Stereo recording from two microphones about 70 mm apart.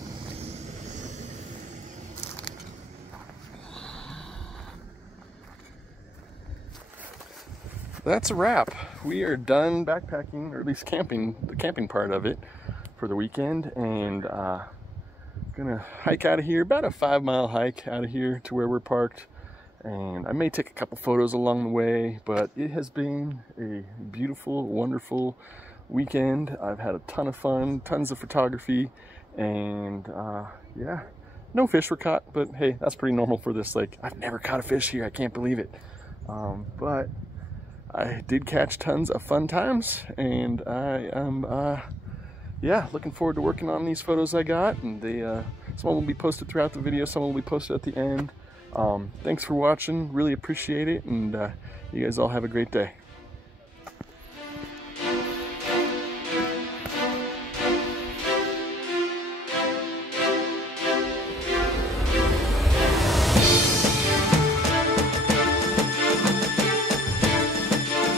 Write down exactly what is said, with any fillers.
That's a wrap. We are done backpacking, or at least camping, the camping part of it for the weekend, and uh, gonna hike out of here, about a five mile hike out of here to where we're parked, and I may take a couple photos along the way, but it has been a beautiful, wonderful weekend. I've had a ton of fun, tons of photography, and uh, yeah, no fish were caught, but hey, that's pretty normal for this lake. I've never caught a fish here, I can't believe it, um, but I did catch tons of fun times, and I am, uh, yeah, looking forward to working on these photos I got, and they, uh, some will be posted throughout the video, some will be posted at the end. Um, thanks for watching, really appreciate it, and uh, you guys all have a great day.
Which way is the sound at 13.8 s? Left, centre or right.
Right.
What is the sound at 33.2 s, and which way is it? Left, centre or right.
Speech, centre.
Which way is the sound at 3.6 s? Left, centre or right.
Centre.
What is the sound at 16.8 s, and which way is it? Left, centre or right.
Speech, centre.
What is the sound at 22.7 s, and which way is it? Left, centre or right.
Speech, centre.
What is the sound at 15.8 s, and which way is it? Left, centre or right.
Speech, right.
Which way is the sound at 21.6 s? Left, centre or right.
Centre.